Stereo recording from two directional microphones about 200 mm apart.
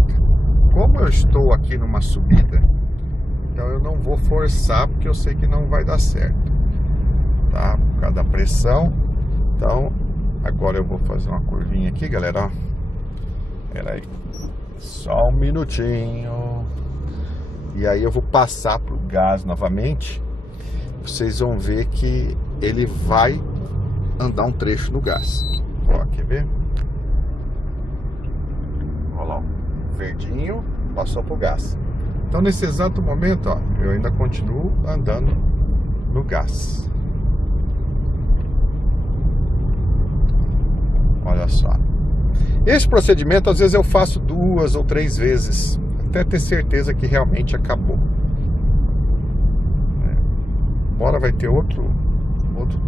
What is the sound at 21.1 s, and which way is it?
Speech, 15° left (ahead or behind).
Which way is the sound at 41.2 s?
5° left (ahead or behind).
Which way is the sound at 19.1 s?
5° left (ahead or behind).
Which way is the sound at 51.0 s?
10° left (ahead or behind).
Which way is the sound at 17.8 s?
20° left (ahead or behind).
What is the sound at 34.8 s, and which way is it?
Speech, 5° left (ahead or behind).